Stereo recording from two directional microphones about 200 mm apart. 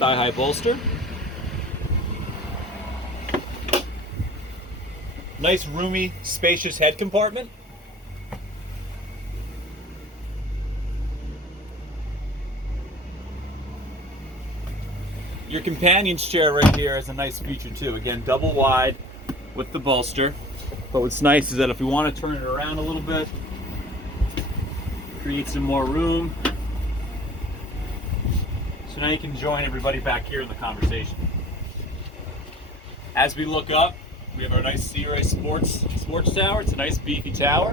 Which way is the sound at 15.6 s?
35° right (ahead or behind).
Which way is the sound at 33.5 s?
30° left (ahead or behind).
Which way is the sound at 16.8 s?
15° right (ahead or behind).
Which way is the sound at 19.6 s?
25° right (ahead or behind).